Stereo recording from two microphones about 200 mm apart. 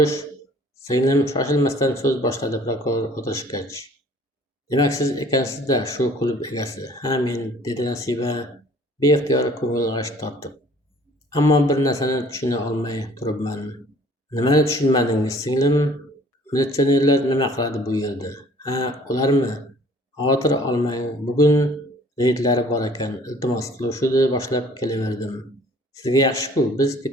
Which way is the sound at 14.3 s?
15° left (ahead or behind).